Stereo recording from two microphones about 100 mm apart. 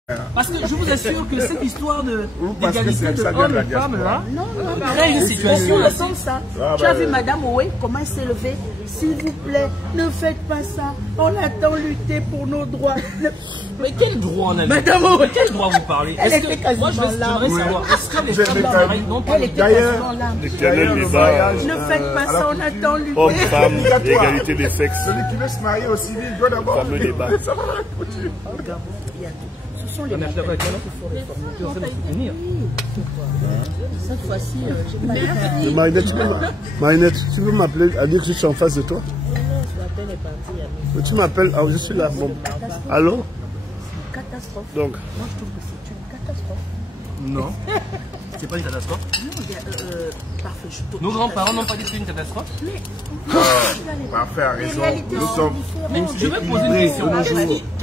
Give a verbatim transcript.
Parce que je vous assure que cette histoire de d'égalité de hommes et femmes là crée une situation. Le sens ça. Ah, tu as bah, vu Madame Owe comment elle s'est levée. S'il vous plaît, ne faites pas ça. On attend lutter pour nos droits. Mais quel droit on a? Madame Owe, quel droit vous parlez? Elle était quasiment là. Moi je voudrais savoir. Est-ce que les femmes travaillent? Non, elle était quasiment là. Ne faites pas ça. On attend lutter. Hommes, femmes, égalité des sexes. Celui qui veut se marier au civil doit d'abord. Fameux débat. Ça va continuer. Ce sont les mentalités qu'il faut réformer. Cette fois-ci, j'ai pas Marinette, tu veux m'appeler à dire que je suis en face de toi? Non, je m'appelle est parti. Tu m'appelles, ah, je suis là. Bon. Allô? C'est une catastrophe. Donc. Moi, je trouve que c'est une catastrophe. Non. C'est pas une catastrophe? Non, il y a. Euh, parfait, je Nos grands-parents n'ont pas dit que c'est une catastrophe? Mais. Parfait, a raison. Nous sommes. Mais je vais poser une question.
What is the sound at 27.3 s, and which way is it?
A man's voice, 15° left (ahead or behind).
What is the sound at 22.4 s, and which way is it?
A man's voice, 10° left (ahead or behind).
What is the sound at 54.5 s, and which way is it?
Speech, centre (ahead or behind).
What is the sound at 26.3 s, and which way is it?
A man's voice, 20° left (ahead or behind).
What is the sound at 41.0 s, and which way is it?
Speech, 40° right (ahead or behind).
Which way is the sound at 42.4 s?
25° right (ahead or behind).